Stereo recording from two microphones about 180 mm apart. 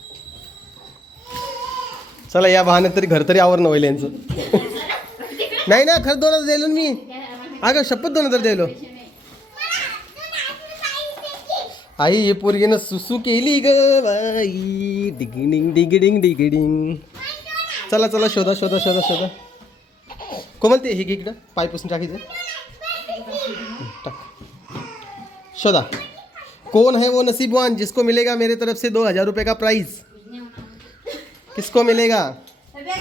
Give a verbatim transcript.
चला या बहाण्यात तरी घर तरी आवरणं होईल यांचं. नाही ना खरं दोन हजार द्यायलो मी. अगं शपथ दोन हजार द्यायलो. आई हे पोरगीनं सुसू केली ग बाई. डिगिडिंग डिगिडिंग डिगिडिंग. चला चला शोधा शोधा शोधा शोधा. कोमल ते हे इकडं पायपासून टाकायचं. टाक. शोधा. कौन है वो नसीबवान जिसको मिलेगा मेरे तरफ से दो हजार रुपये का प्राइज. किसको मिलेगा?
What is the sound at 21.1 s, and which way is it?
Speech, 25° left (ahead or behind).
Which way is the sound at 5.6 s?
15° left (ahead or behind).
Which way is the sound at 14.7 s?
85° left.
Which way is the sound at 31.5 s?
20° left (ahead or behind).